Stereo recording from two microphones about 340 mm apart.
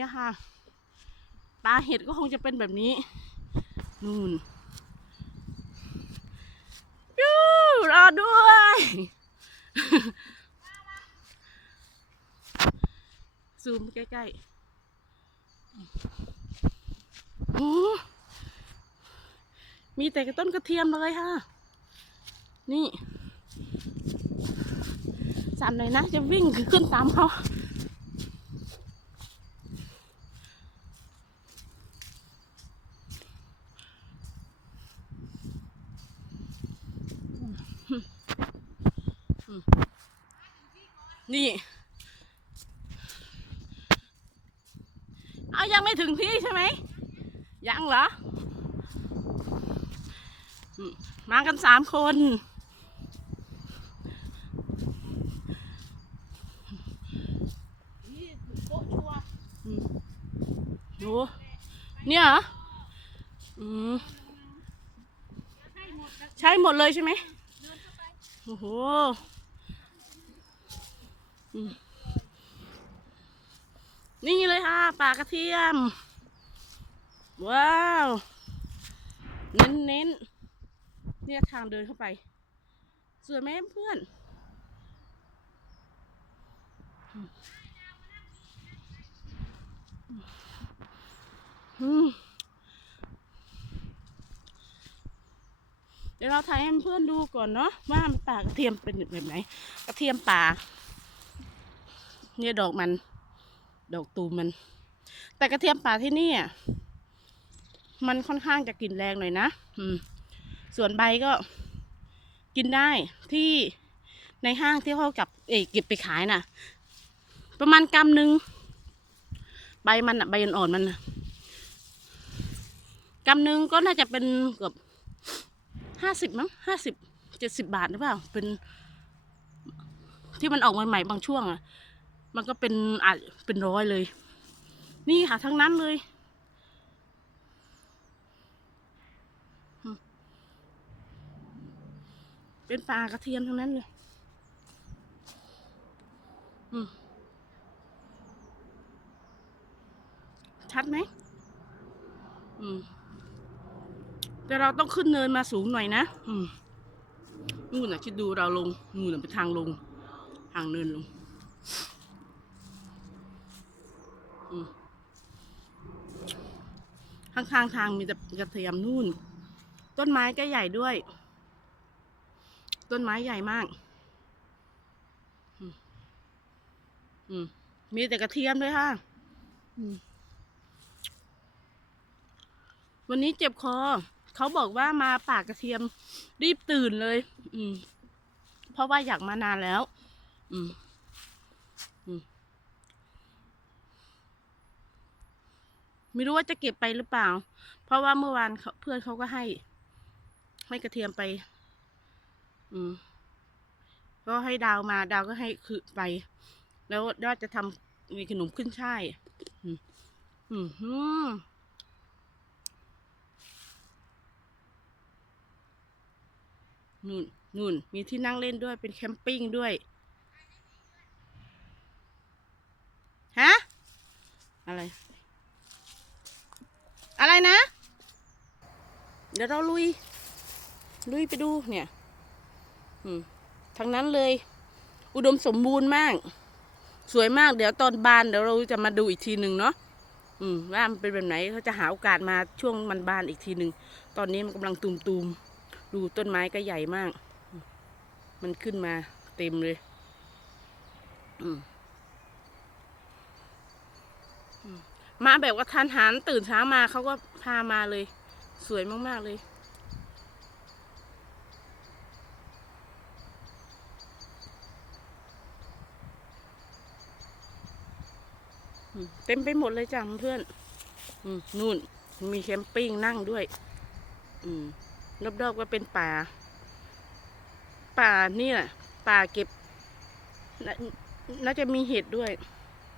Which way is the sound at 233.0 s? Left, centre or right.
Centre.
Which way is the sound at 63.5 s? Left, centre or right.
Centre.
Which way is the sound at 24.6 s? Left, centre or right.
Left.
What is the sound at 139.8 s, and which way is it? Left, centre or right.
Speech, centre.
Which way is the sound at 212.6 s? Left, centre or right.
Centre.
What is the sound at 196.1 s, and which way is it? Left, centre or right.
Speech, centre.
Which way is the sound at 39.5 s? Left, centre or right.
Left.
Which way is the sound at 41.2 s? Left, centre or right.
Centre.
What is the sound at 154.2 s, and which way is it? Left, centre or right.
Speech, centre.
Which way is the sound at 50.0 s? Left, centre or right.
Centre.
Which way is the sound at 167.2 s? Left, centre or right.
Centre.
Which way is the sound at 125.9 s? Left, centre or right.
Centre.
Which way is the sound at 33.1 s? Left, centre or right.
Centre.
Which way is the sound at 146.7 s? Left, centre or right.
Centre.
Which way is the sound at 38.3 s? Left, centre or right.
Right.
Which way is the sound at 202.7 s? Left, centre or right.
Centre.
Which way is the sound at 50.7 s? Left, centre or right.
Centre.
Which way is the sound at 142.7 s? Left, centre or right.
Centre.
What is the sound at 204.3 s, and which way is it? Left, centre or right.
Speech, centre.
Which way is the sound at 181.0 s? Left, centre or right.
Centre.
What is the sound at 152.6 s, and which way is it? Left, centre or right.
A woman's voice, centre.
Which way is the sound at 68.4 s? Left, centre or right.
Centre.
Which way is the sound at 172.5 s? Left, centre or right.
Centre.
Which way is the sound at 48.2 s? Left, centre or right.
Left.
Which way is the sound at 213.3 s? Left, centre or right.
Centre.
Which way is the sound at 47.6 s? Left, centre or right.
Centre.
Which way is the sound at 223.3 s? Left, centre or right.
Centre.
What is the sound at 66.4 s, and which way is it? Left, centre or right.
Speech, centre.